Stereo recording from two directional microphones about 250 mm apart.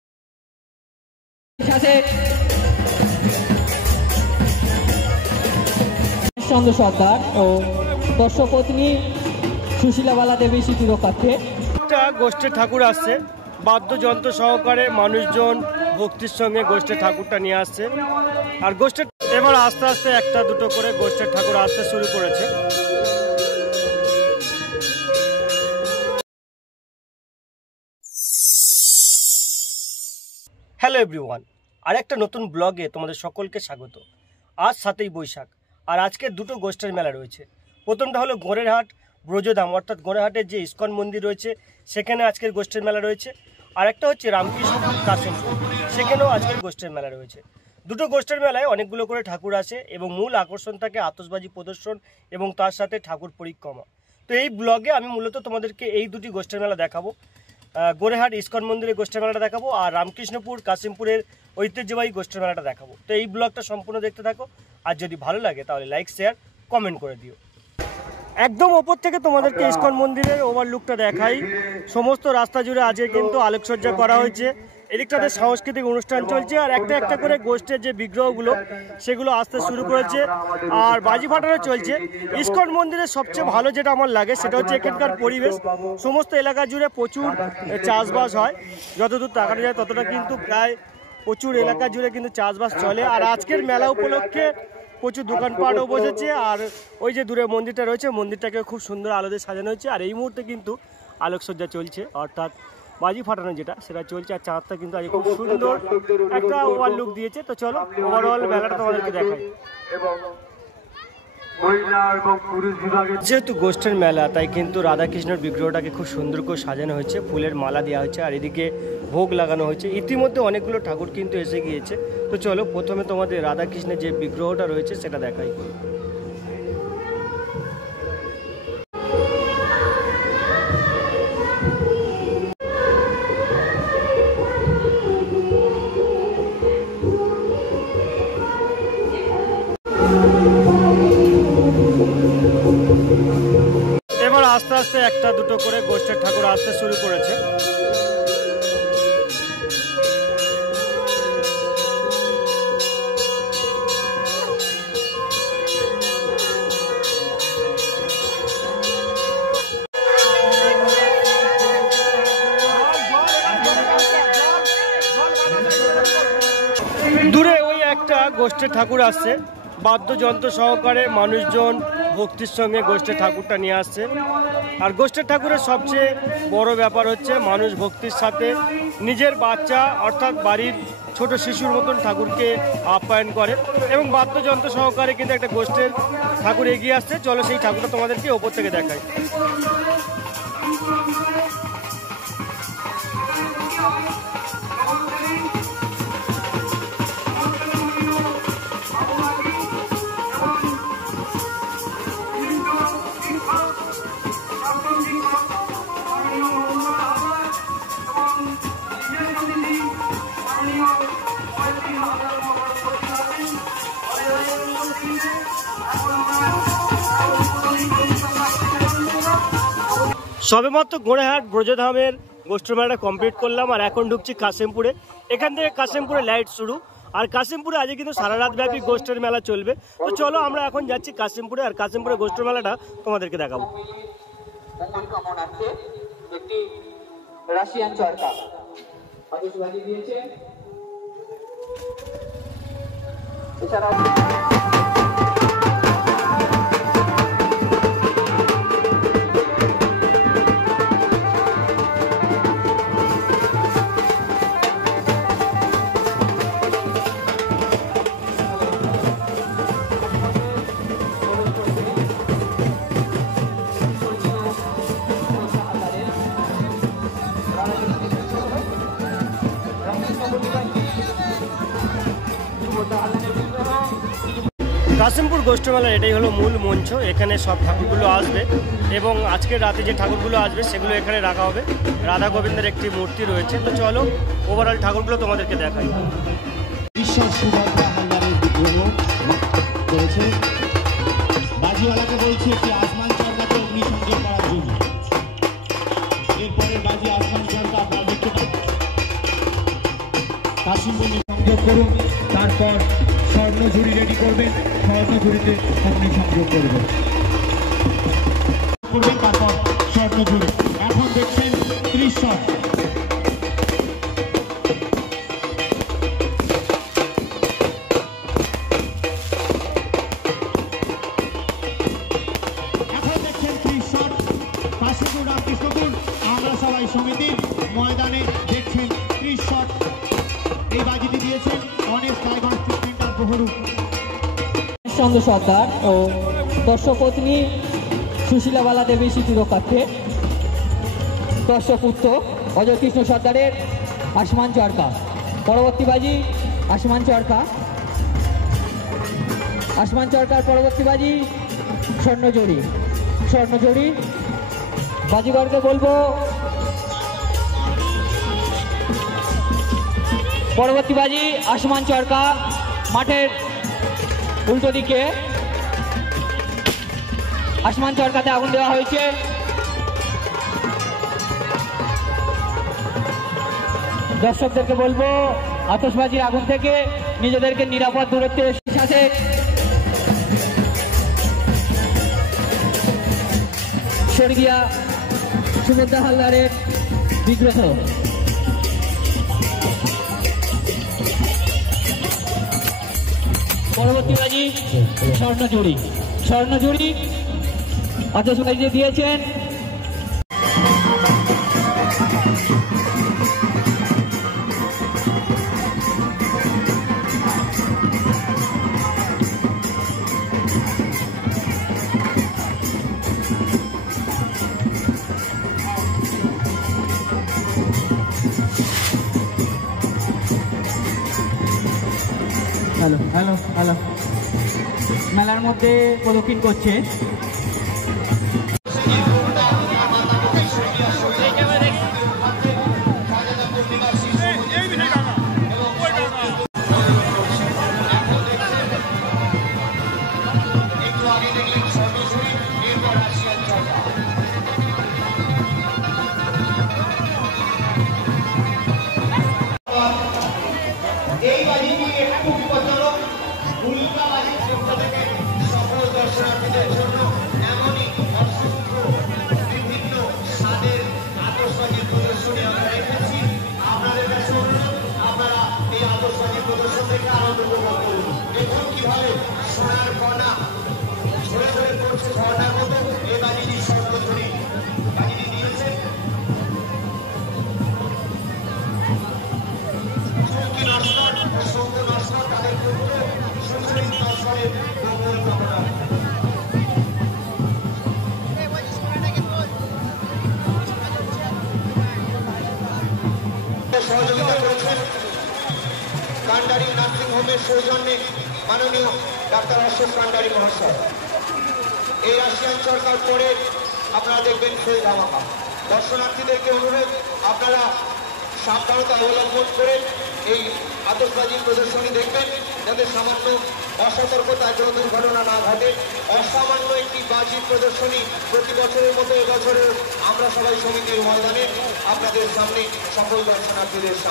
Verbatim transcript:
চন্দ্র সর্দার ও দর্শপত্নী সুশীলা বালা দেবী স্মৃতির প্রার্থে একটা গোষ্ঠীর ঠাকুর আসছে, বাদ্যযন্ত্র সহকারে মানুষজন ভক্তির সঙ্গে গোষ্ঠীর ঠাকুরটা নিয়ে আসছে। আর গোষ্ঠীর এবার আস্তে আস্তে একটা দুটো করে গোষ্ঠীর ঠাকুর আসতে শুরু করেছে। হ্যালো এভরিওয়ান, আর একটা নতুন ব্লগে তোমাদের সকলকে স্বাগত। আজ সাতই বৈশাখ, আর আজকে দুটো গোষ্ঠীর মেলা রয়েছে। প্রথমটা হলো গোড়েরহাট ব্রজধাম, অর্থাৎ গোড়েরহাটের যে ইস্কন মন্দির রয়েছে সেখানে আজকের গোষ্ঠীর মেলা রয়েছে। আর একটা হচ্ছে রামকৃষ্ণপুর কাশিমপুর, সেখানেও আজকের গোষ্ঠীর মেলা রয়েছে। দুটো গোষ্ঠীর মেলায় অনেকগুলো করে ঠাকুর আসে এবং মূল আকর্ষণ থাকে আতশবাজি প্রদর্শন এবং তার সাথে ঠাকুর পরিক্রমা। তো এই ব্লগে আমি মূলত তোমাদেরকে এই দুটি গোষ্ঠীর মেলা দেখাবো। গোড়েরহাট ইস্কন মন্দিরের গোষ্ঠীর মেলাটা দেখাবো আর রামকৃষ্ণপুর কাশিমপুরের ঐতিহ্যবাহী গোষ্ঠীর মেলাটা দেখাবো। তো এই ব্লগটা সম্পূর্ণ দেখতে থাকো, আর যদি ভালো লাগে তাহলে লাইক শেয়ার কমেন্ট করে দিও। একদম ওপর থেকে তোমাদেরকে ইস্কন মন্দিরের ওভারলুকটা দেখাই। সমস্ত রাস্তা জুড়ে আজকে কিন্তু আলোকসজ্জা করা হয়েছে। এদিকটাতে সাংস্কৃতিক অনুষ্ঠান চলছে, আর একটা একটা করে গোষ্ঠীর যে বিগ্রহগুলো সেগুলো আসতে শুরু করেছে, আর বাজি ফাটানো চলছে। ইস্কন মন্দিরের সবচেয়ে ভালো যেটা আমার লাগে সেটা হচ্ছে এখানকার পরিবেশ। সমস্ত এলাকা জুড়ে প্রচুর চাষবাস হয়, যতদূর তাকানো যায় ততটা কিন্তু প্রায় প্রচুর এলাকা জুড়ে কিন্তু চাষবাস চলে। আর আজকের মেলা উপলক্ষে প্রচুর দোকানপাটও বসেছে। আর ওই যে দূরে মন্দিরটা রয়েছে, মন্দিরটাকে খুব সুন্দর আলো দিয়ে সাজানো হয়েছে। আর এই মুহূর্তে কিন্তু আলোকসজ্জা চলছে, অর্থাৎ বাজি ফাটানো যেটা সেটা চলছে। আর চাঁদটা কিন্তু আজ খুব সুন্দর একটা ওভারলুক দিয়েছে। তো চলো ওভারঅল মেলাটা তোমাদেরকে দেখাই। যেহেতু গোষ্ঠীর মেলা, তাই কিন্তু রাধাকৃষ্ণের বিগ্রহটাকে খুব সুন্দর করে সাজানো হয়েছে, ফুলের মালা দেওয়া হয়েছে, আর এদিকে ভোগ লাগানো হয়েছে। ইতিমধ্যে অনেকগুলো ঠাকুর কিন্তু এসে গিয়েছে। তো চলো প্রথমে তোমাদের রাধাকৃষ্ণের যে বিগ্রহটা রয়েছে সেটা দেখাই। আস্তে আস্তে একটা দুটো করে গোষ্ঠীর ঠাকুর আসতে শুরু করেছে। দূরে ওই একটা গোষ্ঠীর ঠাকুর আসছে, বাদ্যযন্ত্র সহকারে মানুষজন ভক্তির সঙ্গে গোষ্ঠীর ঠাকুরটা নিয়ে আসছে। আর গোষ্ঠীর ঠাকুরের সবচেয়ে বড় ব্যাপার হচ্ছে মানুষ ভক্তির সাথে নিজের বাচ্চা অর্থাৎ বাড়ির ছোট শিশুর মতন ঠাকুরকে আপ্যায়ন করে এবং বাদ্যযন্ত্র সহকারে কিন্তু একটা গোষ্ঠীর ঠাকুর এগিয়ে আসছে। চলো সেই ঠাকুরটা তোমাদেরকে ওপর থেকে দেখাই। সবেমাত্র গোড়েরহাট ব্রজধামের গোষ্ঠীর মেলাটা কমপ্লিট করলাম, আর এখন ঢুকছি কাশিমপুরে। এখান থেকে কাশিমপুরে লাইট শুরু, আর কাশিমপুরে আজকে কিন্তু সারা রাত ব্যাপী গোষ্ঠীর মেলা চলবে। তো চলো আমরা এখন যাচ্ছি কাশিমপুরে, আর কাশিমপুরে গোষ্ঠীর মেলাটা তোমাদেরকে দেখাবো। রাশিয়ান চরকা দিয়েছে, এছাড়াও কাশিমপুর গোষ্ঠী মেলার এটাই হলো মূল মঞ্চ। এখানে সব ঠাকুরগুলো আসবে এবং আজকের রাতে যে ঠাকুরগুলো আসবে সেগুলো এখানে রাখা হবে। রাধা গোবিন্দের একটি মূর্তি রয়েছে। তো চলো ওভারঅল ঠাকুরগুলো তোমাদেরকে দেখাই। বাজিওয়ালাকে বলছি একটি আসমান চরকাকে অগ্নিসংযোগ করার জন্য। এরপরে বাজি আসমান চরকা আপনারা দেখতে পাবেন। কাশিমপুর সংযোগ করুন, তারপর স্বর্ণঝুরি রেডি করবেন, স্বর্ণঝুরিতে অগ্নিসংযোগ করবেন করবেন তারপর স্বর্ণঝুরি। এখন দেখছেন ত্রিশ শট। সমিতির ময়দানে দেখছেন ত্রিশ শট। এই বাজিটি দিয়েছেন অনেক টাইগার সেন্টার বহুরূপ চন্দ্র সর্দার ও দর্শপত্নী সুশীলাবালা দেবী স্মৃতিরক্ষার্থে দর্শপুত্র অজয় কৃষ্ণ সর্দারের আসমান চরকা। পরবর্তী বাজি আসমান চরকা। আসমান চরকার পরবর্তী বাজি স্বর্ণঝুরি। স্বর্ণঝুরি বাজিগরকে বলবো পরবর্তী বাজি আসমান চরকা মাঠের উল্টো দিকে। আসমান চরকাতে আগুন দেওয়া হয়েছে। দর্শকদেরকে বলবো আতশবাজির আগুন থেকে নিজেদেরকে নিরাপদ দূরত্বের সাথে স্বর্গীয়া সুভদ্রা হালদারের বিগ্রহ। পরবর্তী বাজি স্বর্ণঝুরি। স্বর্ণঝুরি আতশবাজি দিয়েছেন হ্যালো হ্যালো হ্যালো মেলার মধ্যে প্রদক্ষিণ করছে। এই বাজিটি একটু বিপজ্জনক, উল্কা বাজির পক্ষ থেকে সকল দর্শনার্থীদের জন্য এমনই অসংখ্য বিভিন্ন স্বাদের আতশবাজির প্রদর্শনী আমরা রেখেছি। আপনাদের কাছে অনুরোধ, আপনারা এই আতশবাজির প্রদর্শন থেকে আনন্দ উপভোগ করুন। দেখুন কিভাবে সোনার কণা ঝরে ঝরে পড়ছে ঝর্ণার মতো। এই বাজিটি স্বর্ণঝুরি বাজিটি দিয়েছে সহযোগিতা করেছেন কান্ডারি নার্সিং হোমের সৌজন্যে মাননীয় ডাক্তার অশোক কান্ডারি মহাশয়। এই রাশিয়ান সরকার পরে আপনারা দেখবেন সেই ধামাকা। দর্শনার্থীদেরকে অনুরোধ, আপনারা সাবধানতা অবলম্বন করে এই আতশবাজি প্রদর্শনী দেখবেন, যাতে সামান্য অসতর্কতায় কোনো দুর্ঘটনা না ঘটে। অসামান্য একটি বাজি প্রদর্শনী প্রতি বছরের মতো এবছরে আমরা সবাই সমিতির ময়দানে আপনাদের সামনে সকল দর্শনার্থীদের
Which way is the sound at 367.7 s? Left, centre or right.
Centre.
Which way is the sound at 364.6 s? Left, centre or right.
Centre.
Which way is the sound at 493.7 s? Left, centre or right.
Left.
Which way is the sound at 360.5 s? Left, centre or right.
Centre.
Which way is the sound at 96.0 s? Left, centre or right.
Centre.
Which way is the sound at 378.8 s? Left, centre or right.
Left.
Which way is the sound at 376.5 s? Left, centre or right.
Centre.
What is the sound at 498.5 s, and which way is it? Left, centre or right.
A man's voice, left.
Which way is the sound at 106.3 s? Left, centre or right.
Centre.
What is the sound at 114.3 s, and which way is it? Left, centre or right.
A man's voice, centre.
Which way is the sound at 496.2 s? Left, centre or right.
Left.